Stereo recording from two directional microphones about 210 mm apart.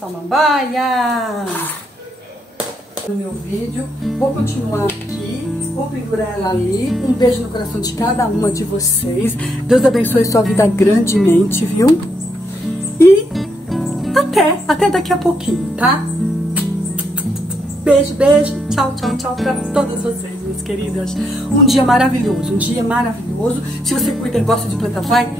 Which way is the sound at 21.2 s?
Centre (ahead or behind).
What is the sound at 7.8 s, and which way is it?
A woman's voice, 15° left (ahead or behind).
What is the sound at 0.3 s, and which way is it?
A woman's voice, centre (ahead or behind).